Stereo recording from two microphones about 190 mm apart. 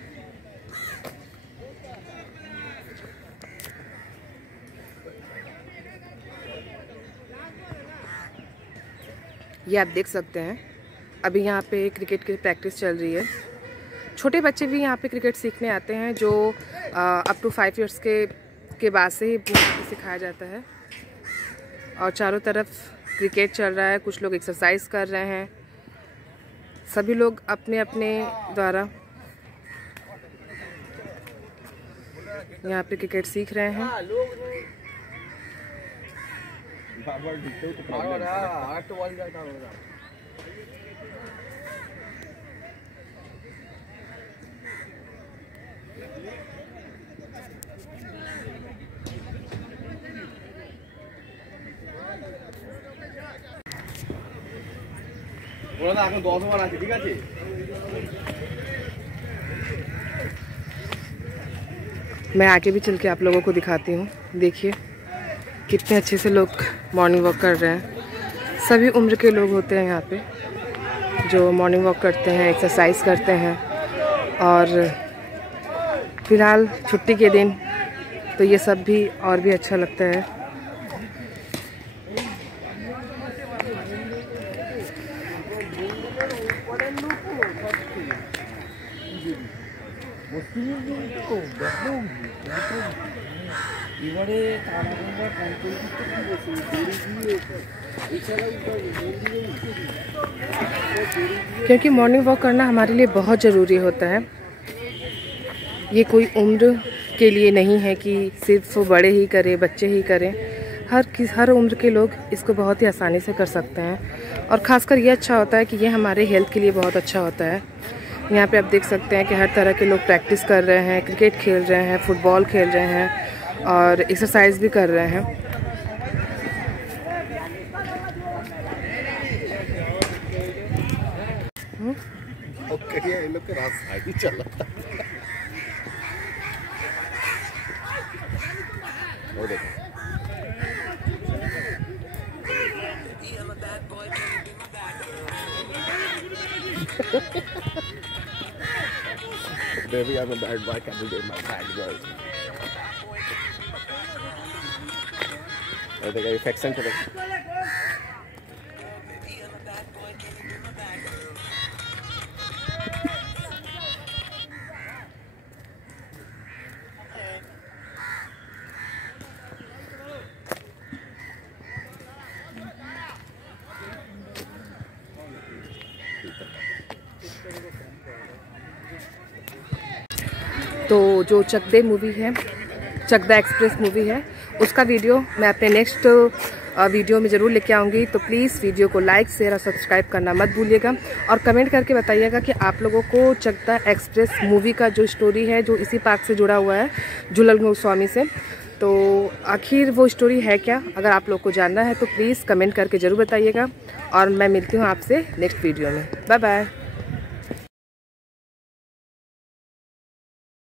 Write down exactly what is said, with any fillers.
ये आप देख सकते हैं अभी यहाँ पे क्रिकेट की प्रैक्टिस चल रही है। छोटे बच्चे भी यहाँ पे क्रिकेट सीखने आते हैं, जो अप टू फाइव इयर्स के के बाद से ही सिखाया जाता है। और चारों तरफ क्रिकेट चल रहा है, कुछ लोग एक्सरसाइज कर रहे हैं, सभी लोग अपने अपने द्वारा यहाँ पे क्रिकेट सीख रहे हैं। ওরা এখন দশ ওভার আছে, ঠিক আছে। मैं आगे भी चल के आप लोगों को दिखाती हूँ। देखिए कितने अच्छे से लोग मॉर्निंग वॉक कर रहे हैं। सभी उम्र के लोग होते हैं यहाँ पे जो मॉर्निंग वॉक करते हैं, एक्सरसाइज करते हैं। और फिलहाल छुट्टी के दिन तो ये सब भी और भी अच्छा लगता है। क्योंकि मॉर्निंग वॉक करना हमारे लिए बहुत ज़रूरी होता है। ये कोई उम्र के लिए नहीं है कि सिर्फ बड़े ही करें, बच्चे ही करें। हर किस हर उम्र के लोग इसको बहुत ही आसानी से कर सकते हैं। और ख़ासकर ये अच्छा होता है कि ये हमारे हेल्थ के लिए बहुत अच्छा होता है। यहाँ पे आप देख सकते हैं कि हर तरह के लोग प्रैक्टिस कर रहे हैं, क्रिकेट खेल रहे हैं, फुटबॉल खेल रहे हैं और एक्सरसाइज भी कर रहे हैं। Baby, I'm a bad boy, can you be my bad boy? I think I affection to it. तो जो चक दे मूवी है, चक द एक्सप्रेस मूवी है, उसका वीडियो मैं अपने नेक्स्ट वीडियो में ज़रूर लेके आऊँगी। तो प्लीज़ वीडियो को लाइक, शेयर और सब्सक्राइब करना मत भूलिएगा। और कमेंट करके बताइएगा कि आप लोगों को चक द एक्सप्रेस मूवी का जो स्टोरी है, जो इसी पार्क से जुड़ा हुआ है झूलन गोस्वामी से, तो आखिर वो स्टोरी है क्या। अगर आप लोग को जानना है तो प्लीज़ कमेंट करके ज़रूर बताइएगा। और मैं मिलती हूँ आपसे नेक्स्ट वीडियो में। Bye bye.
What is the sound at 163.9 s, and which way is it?
Music, 35° left (ahead or behind).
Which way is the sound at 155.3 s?
30° left (ahead or behind).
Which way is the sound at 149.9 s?
35° left (ahead or behind).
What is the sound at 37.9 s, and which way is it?
Speech, 25° left (ahead or behind).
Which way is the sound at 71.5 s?
Centre (ahead or behind).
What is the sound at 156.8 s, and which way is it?
Speech, 30° left (ahead or behind).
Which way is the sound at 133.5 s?
40° left (ahead or behind).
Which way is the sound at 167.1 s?
25° left (ahead or behind).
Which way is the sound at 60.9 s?
Centre (ahead or behind).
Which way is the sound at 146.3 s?
30° left (ahead or behind).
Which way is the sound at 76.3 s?
5° left (ahead or behind).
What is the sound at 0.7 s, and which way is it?
Crow, 35° left (ahead or behind).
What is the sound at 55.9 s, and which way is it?
Speech, 25° right (ahead or behind).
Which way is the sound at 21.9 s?
5° left (ahead or behind).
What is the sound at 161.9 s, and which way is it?
Music, 35° left (ahead or behind).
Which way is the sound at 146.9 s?
20° left (ahead or behind).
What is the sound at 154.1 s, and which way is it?
Vehicle, 30° left (ahead or behind).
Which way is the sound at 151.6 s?
25° left (ahead or behind).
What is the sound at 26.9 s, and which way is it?
Speech, centre (ahead or behind).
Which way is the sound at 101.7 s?
5° left (ahead or behind).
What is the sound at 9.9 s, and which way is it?
Speech, centre (ahead or behind).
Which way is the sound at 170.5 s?
10° left (ahead or behind).